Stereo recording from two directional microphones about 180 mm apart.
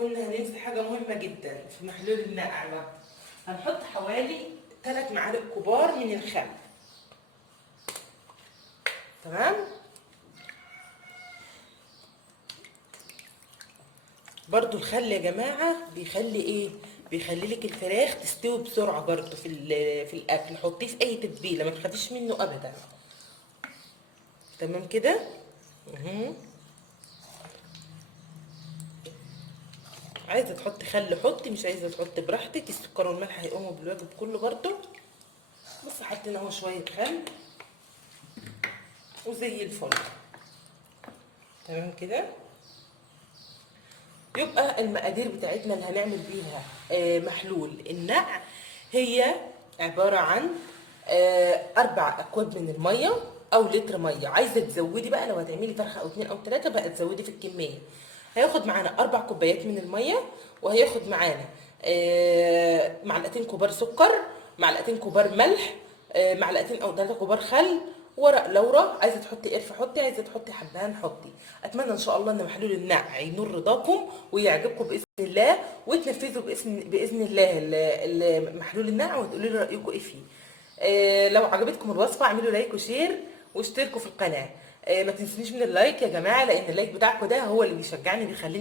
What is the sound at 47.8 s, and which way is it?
A woman's voice, 45° right (ahead or behind).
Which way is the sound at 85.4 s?
Centre (ahead or behind).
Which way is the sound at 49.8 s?
30° right (ahead or behind).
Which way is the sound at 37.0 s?
35° right (ahead or behind).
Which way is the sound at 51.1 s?
20° right (ahead or behind).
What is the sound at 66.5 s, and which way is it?
A woman's voice, 30° right (ahead or behind).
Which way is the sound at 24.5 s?
45° right (ahead or behind).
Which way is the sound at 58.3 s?
40° right (ahead or behind).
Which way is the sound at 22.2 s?
25° right (ahead or behind).